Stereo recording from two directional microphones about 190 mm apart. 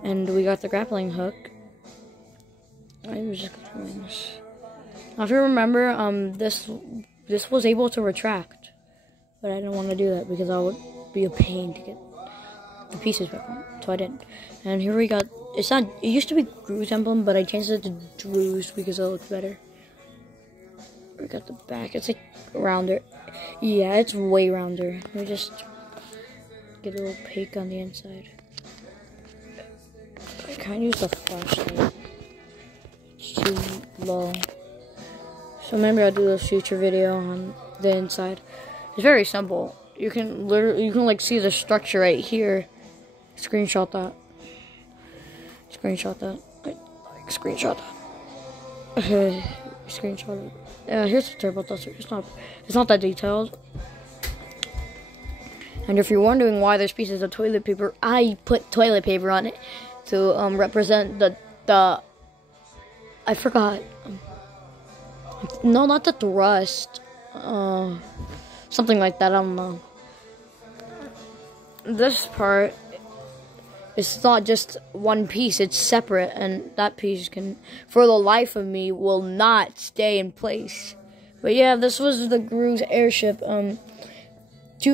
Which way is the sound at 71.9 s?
10° left (ahead or behind).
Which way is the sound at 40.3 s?
15° right (ahead or behind).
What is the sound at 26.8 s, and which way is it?
Speech, 5° right (ahead or behind).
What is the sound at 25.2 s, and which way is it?
Speech, 5° right (ahead or behind).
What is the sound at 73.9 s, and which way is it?
Speech, 10° right (ahead or behind).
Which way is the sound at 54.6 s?
5° left (ahead or behind).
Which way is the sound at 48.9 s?
Centre (ahead or behind).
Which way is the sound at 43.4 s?
10° right (ahead or behind).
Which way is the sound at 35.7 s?
20° right (ahead or behind).